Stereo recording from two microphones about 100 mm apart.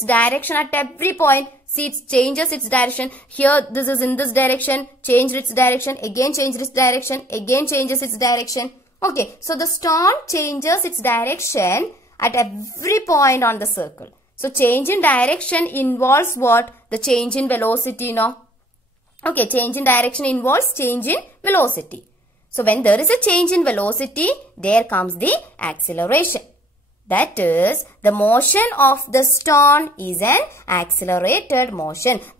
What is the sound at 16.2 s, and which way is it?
Speech, 25° left (ahead or behind).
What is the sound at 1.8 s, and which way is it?
A woman's voice, 10° left (ahead or behind).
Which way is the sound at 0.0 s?
15° left (ahead or behind).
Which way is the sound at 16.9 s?
5° left (ahead or behind).